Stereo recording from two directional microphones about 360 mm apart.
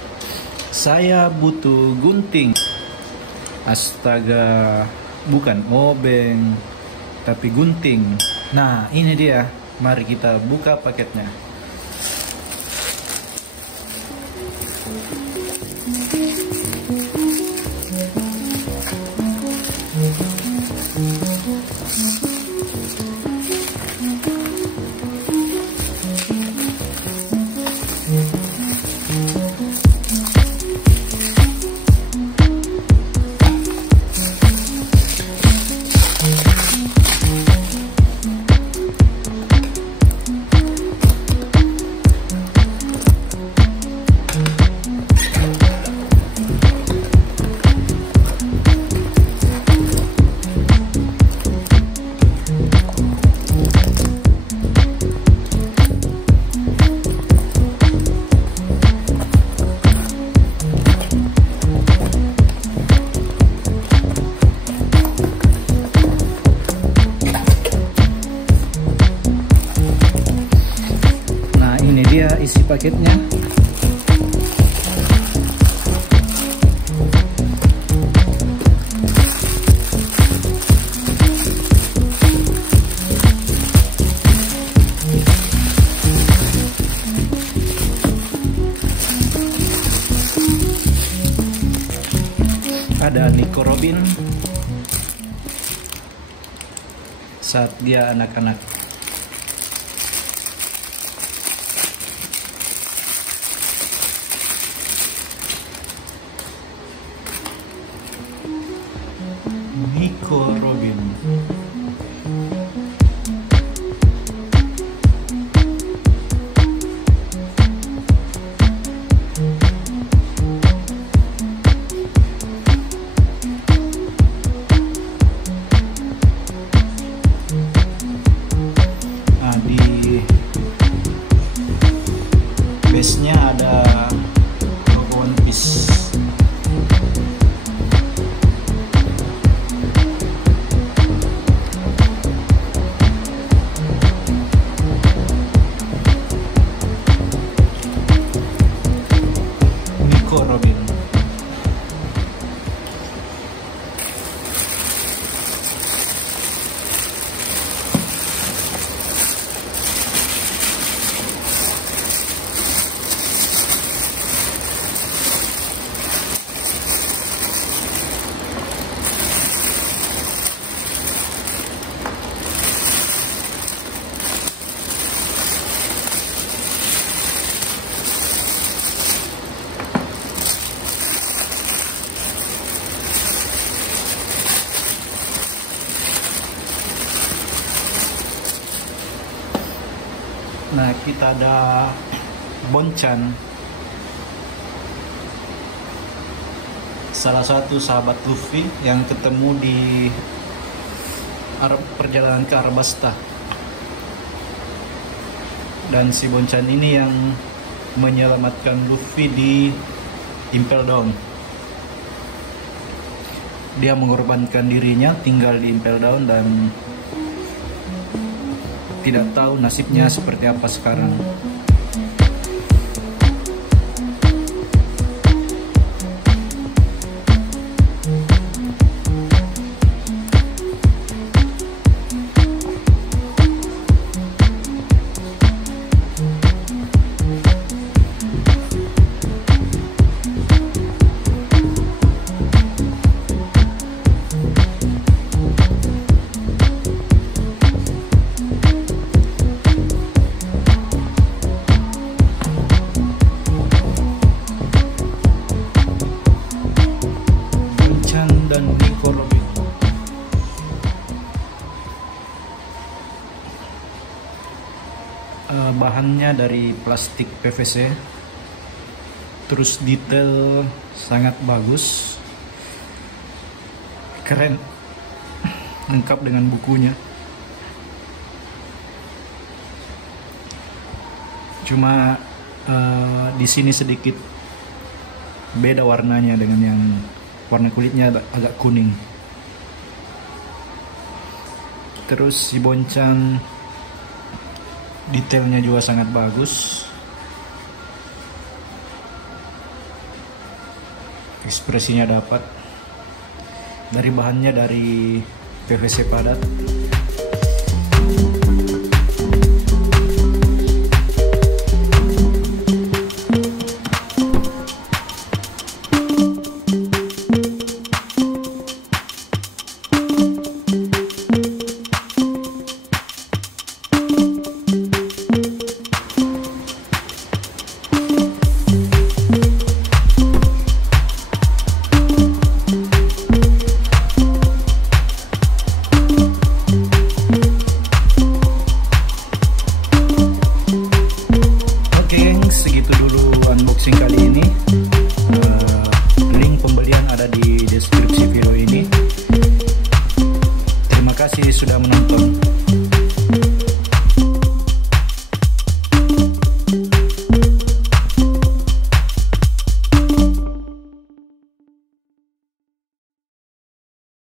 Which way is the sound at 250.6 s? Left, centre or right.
Centre.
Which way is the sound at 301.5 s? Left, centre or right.
Centre.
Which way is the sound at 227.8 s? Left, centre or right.
Centre.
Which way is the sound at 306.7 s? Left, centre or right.
Centre.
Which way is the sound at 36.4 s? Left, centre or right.
Centre.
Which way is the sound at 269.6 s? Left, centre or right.
Right.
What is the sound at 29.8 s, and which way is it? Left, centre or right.
Music, centre.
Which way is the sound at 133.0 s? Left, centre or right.
Centre.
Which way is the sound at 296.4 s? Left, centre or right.
Right.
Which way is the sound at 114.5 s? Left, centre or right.
Centre.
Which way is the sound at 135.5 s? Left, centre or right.
Centre.